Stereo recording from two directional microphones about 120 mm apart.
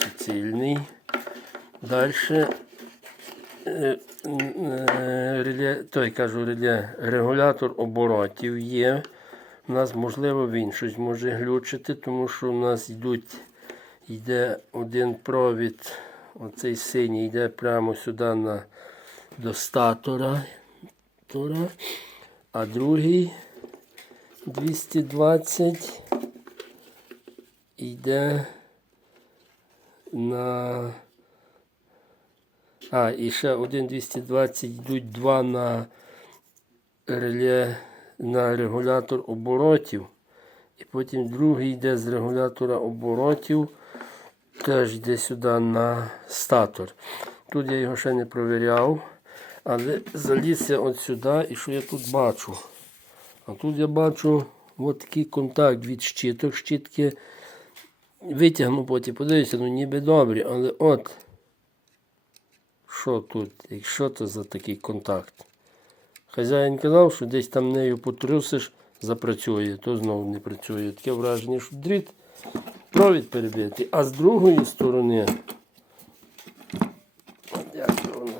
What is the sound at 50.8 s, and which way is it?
Speech, 15° right (ahead or behind).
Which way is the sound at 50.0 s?
35° right (ahead or behind).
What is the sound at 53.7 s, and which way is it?
Speech, 10° right (ahead or behind).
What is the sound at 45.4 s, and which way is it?
Speech, 25° right (ahead or behind).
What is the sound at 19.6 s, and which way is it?
Speech, 55° right (ahead or behind).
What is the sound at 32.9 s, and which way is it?
Speech, 50° right (ahead or behind).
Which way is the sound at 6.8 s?
20° right (ahead or behind).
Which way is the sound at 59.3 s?
45° right (ahead or behind).